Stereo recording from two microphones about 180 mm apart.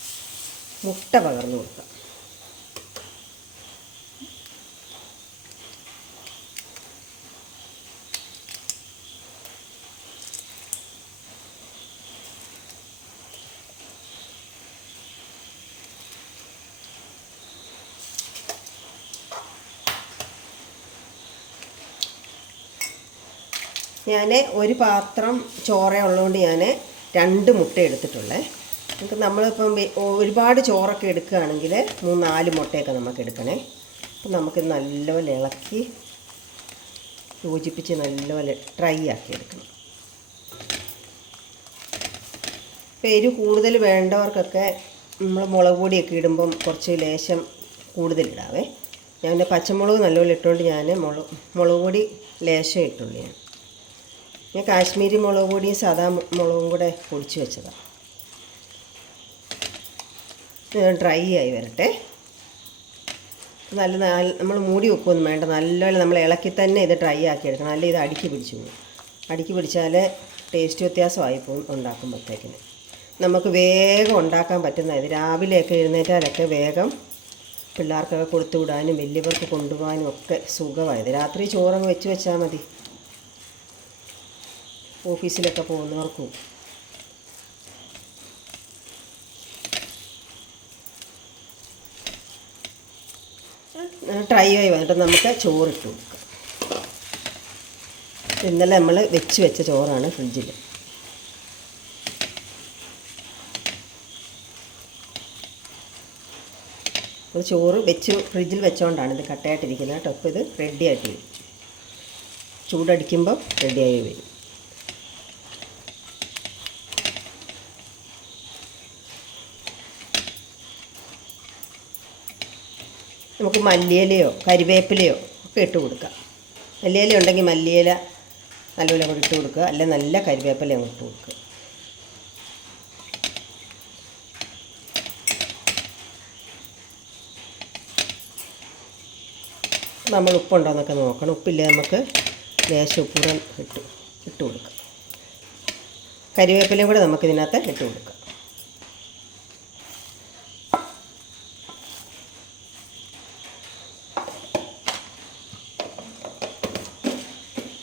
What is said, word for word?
മുട്ട പകർന്നു കൊടുക്കാം. ഞാൻ ഒരു പാത്രം ചോറ ഉള്ളതുകൊണ്ട് ഞാൻ രണ്ട് മുട്ട എടുത്തിട്ടുള്ളേ. നമുക്ക് നമ്മളിപ്പം ഒരുപാട് ചോറൊക്കെ എടുക്കുകയാണെങ്കിൽ മൂന്നാല് മുട്ടയൊക്കെ നമുക്ക് എടുക്കണേ. അപ്പം നമുക്ക് നല്ലപോലെ ഇളക്കി യോജിപ്പിച്ച് നല്ലപോലെ ഡ്രൈ ആക്കി എടുക്കണം. ഇപ്പോൾ എരിവ് കൂടുതൽ വേണ്ടവർക്കൊക്കെ നമ്മൾ മുളക് പൊടിയൊക്കെ ഇടുമ്പം കുറച്ച് ലേശം കൂടുതലിടാവേ. ഞാൻ പച്ചമുളക് നല്ലപോലെ ഇട്ടുകൊണ്ട് ഞാൻ മുളക് മുളക് പൊടി ലേശം ഇട്ടുള്ളൂ. ഞാൻ ഞാൻ കാശ്മീരി മുളക് പൊടിയും സാധാ മുളകും കൂടെ പൊടിച്ച് വെച്ചതാണ്. ഡ്രൈ ആയി വരട്ടെ. നല്ല നമ്മൾ മൂടി വെക്കുകയൊന്നും വേണ്ട, നല്ലപോലെ നമ്മൾ ഇളക്കി തന്നെ ഇത് ഡ്രൈ ആക്കി എടുക്കണം. അല്ലെങ്കിൽ ഇത് അടുക്കി പിടിച്ചു പോകും. അടുക്കി പിടിച്ചാൽ ടേസ്റ്റ് വ്യത്യാസമായി പോകും ഉണ്ടാക്കുമ്പോഴത്തേക്കിന്. നമുക്ക് വേഗം ഉണ്ടാക്കാൻ പറ്റുന്ന ഇത് രാവിലെയൊക്കെ എഴുന്നേറ്റാലൊക്കെ വേഗം പിള്ളേർക്കൊക്കെ കൊടുത്തു വിടാനും വലിയവർക്ക് കൊണ്ടുപോകാനും ഒക്കെ സുഖമായത്. രാത്രി ചോറങ്ങ് വെച്ച് വെച്ചാൽ മതി. ഓഫീസിലൊക്കെ പോകുന്നവർക്കും ഡ്രൈ ആയി വന്നിട്ട് നമുക്ക് ചോറിട്ട് കൊടുക്കാം. ഇന്നലെ നമ്മൾ വെച്ച് വെച്ച ചോറാണ് ഫ്രിഡ്ജിൽ. നമ്മൾ ചോറ് വെച്ച് ഫ്രിഡ്ജിൽ വെച്ചുകൊണ്ടാണ് ഇത് കട്ടയായിട്ടിരിക്കുന്നത് കേട്ടോ. അപ്പോൾ ഇത് റെഡി ആയിട്ട് വരും. ചൂടടിക്കുമ്പോൾ റെഡിയായി വരും. നമുക്ക് മല്ലിയിലയോ കരിവേപ്പിലയോ ഒക്കെ ഇട്ട് കൊടുക്കാം. മല്ലിയില ഉണ്ടെങ്കിൽ മല്ലിയില നല്ലപോലെ കൂടി ഇട്ട് കൊടുക്കുക, അല്ലെ നല്ല കരിവേപ്പില അങ്ങ് ഇട്ട് കൊടുക്കുക. നമ്മൾ ഉപ്പുണ്ടോയെന്നൊക്കെ നോക്കണം. ഉപ്പില്ലേ നമുക്ക് ലേശം ഉപ്പൂടെ ഇട്ട് ഇട്ട് കൊടുക്കാം. കരിവേപ്പിലയും കൂടെ നമുക്ക് ഇതിനകത്ത് ഇട്ട് കൊടുക്കാം.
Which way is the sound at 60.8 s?
65° right (ahead or behind).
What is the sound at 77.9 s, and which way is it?
Speech, 65° right (ahead or behind).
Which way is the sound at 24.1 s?
65° right (ahead or behind).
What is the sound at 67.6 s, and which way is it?
Speech, 65° right (ahead or behind).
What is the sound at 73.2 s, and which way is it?
Speech, 60° right (ahead or behind).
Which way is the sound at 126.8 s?
60° right (ahead or behind).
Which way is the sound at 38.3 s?
65° right (ahead or behind).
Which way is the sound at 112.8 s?
55° right (ahead or behind).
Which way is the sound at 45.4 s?
55° right (ahead or behind).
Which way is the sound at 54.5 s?
65° right (ahead or behind).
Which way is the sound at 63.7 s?
65° right (ahead or behind).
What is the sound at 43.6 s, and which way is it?
Speech, 65° right (ahead or behind).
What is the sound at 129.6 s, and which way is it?
Speech, 60° right (ahead or behind).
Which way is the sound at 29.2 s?
60° right (ahead or behind).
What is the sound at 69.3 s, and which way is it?
Speech, 60° right (ahead or behind).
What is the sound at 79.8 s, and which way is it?
Speech, 60° right (ahead or behind).